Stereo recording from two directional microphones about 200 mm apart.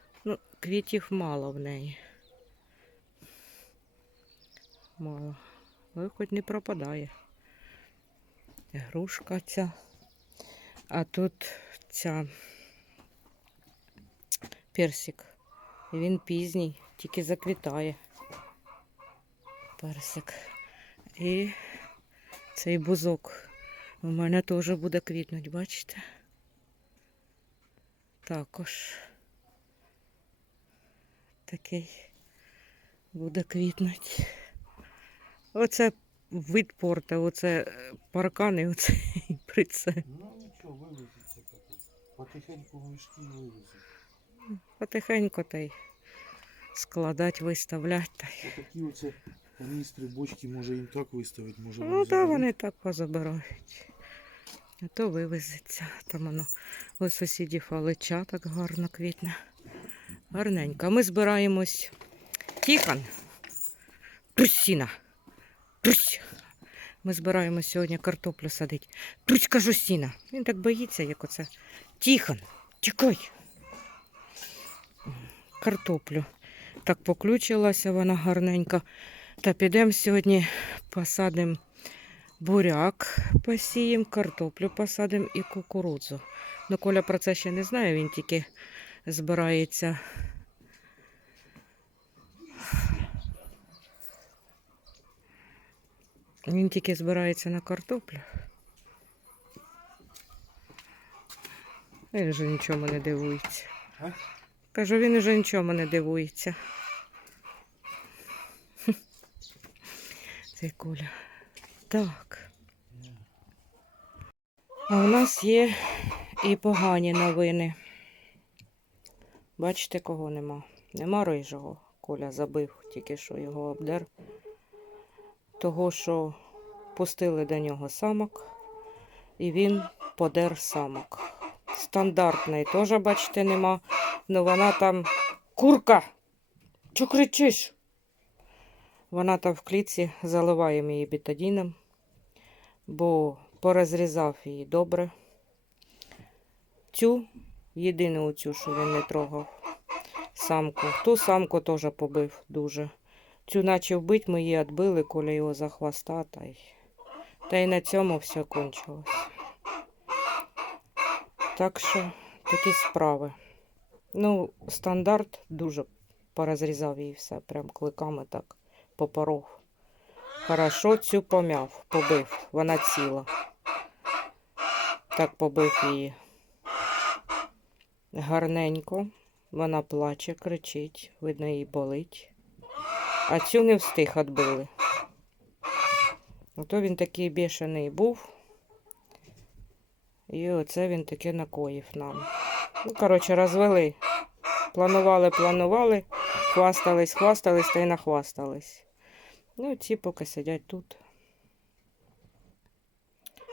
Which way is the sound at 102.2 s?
20° right (ahead or behind).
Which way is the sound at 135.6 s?
5° left (ahead or behind).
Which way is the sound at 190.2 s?
Centre (ahead or behind).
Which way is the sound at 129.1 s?
5° right (ahead or behind).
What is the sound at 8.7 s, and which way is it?
Speech, 5° right (ahead or behind).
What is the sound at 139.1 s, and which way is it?
Speech, centre (ahead or behind).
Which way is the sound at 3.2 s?
5° right (ahead or behind).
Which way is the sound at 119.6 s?
Centre (ahead or behind).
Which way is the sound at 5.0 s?
5° right (ahead or behind).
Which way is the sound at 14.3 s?
Centre (ahead or behind).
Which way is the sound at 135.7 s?
10° left (ahead or behind).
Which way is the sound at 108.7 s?
10° right (ahead or behind).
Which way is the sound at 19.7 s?
Centre (ahead or behind).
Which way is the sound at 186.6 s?
5° right (ahead or behind).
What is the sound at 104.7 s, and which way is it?
Speech, 15° right (ahead or behind).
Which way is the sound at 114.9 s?
Centre (ahead or behind).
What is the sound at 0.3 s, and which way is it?
Speech, 5° right (ahead or behind).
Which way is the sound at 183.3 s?
5° right (ahead or behind).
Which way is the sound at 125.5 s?
Centre (ahead or behind).